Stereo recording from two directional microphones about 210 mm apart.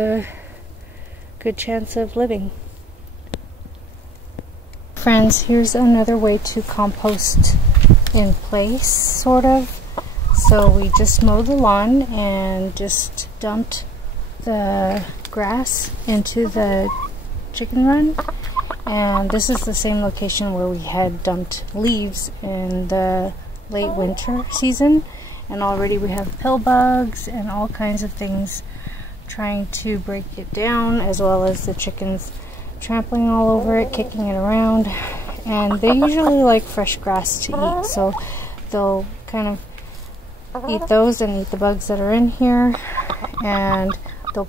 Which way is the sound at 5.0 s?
10° left (ahead or behind).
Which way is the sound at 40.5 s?
15° left (ahead or behind).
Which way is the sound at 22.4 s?
15° left (ahead or behind).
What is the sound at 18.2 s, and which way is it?
Chicken, 15° left (ahead or behind).